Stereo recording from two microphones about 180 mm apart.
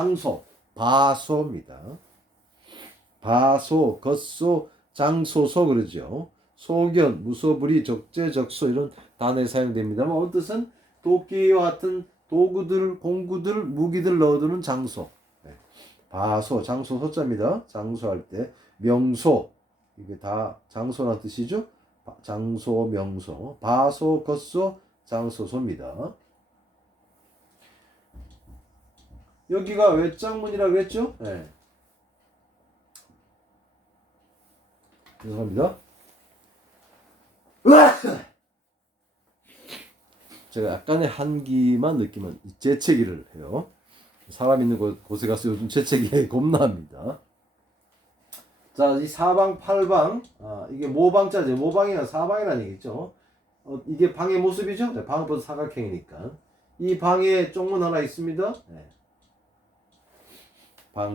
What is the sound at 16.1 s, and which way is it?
Speech, 20° right (ahead or behind).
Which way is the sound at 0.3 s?
15° right (ahead or behind).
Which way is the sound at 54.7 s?
15° right (ahead or behind).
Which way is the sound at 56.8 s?
15° right (ahead or behind).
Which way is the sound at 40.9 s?
30° right (ahead or behind).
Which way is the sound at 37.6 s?
35° left (ahead or behind).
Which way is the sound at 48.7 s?
15° right (ahead or behind).